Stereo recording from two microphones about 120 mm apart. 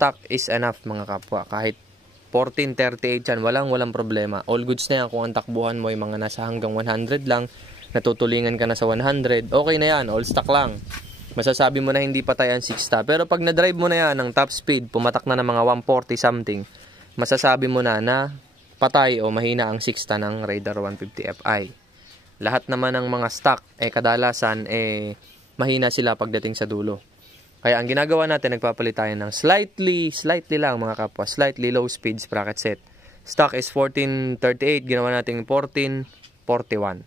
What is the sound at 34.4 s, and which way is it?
Speech, 15° right (ahead or behind).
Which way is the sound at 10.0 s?
50° right (ahead or behind).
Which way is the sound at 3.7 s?
35° right (ahead or behind).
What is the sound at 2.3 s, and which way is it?
Speech, 20° right (ahead or behind).